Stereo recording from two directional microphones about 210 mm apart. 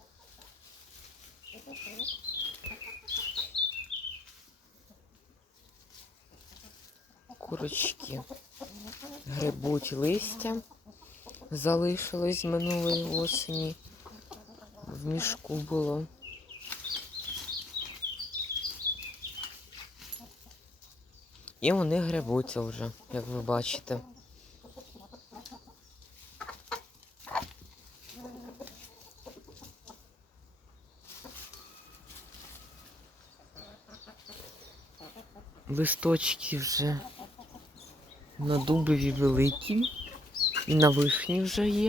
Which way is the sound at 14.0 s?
5° right (ahead or behind).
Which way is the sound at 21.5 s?
5° left (ahead or behind).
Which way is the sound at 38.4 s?
25° right (ahead or behind).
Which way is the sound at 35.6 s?
10° right (ahead or behind).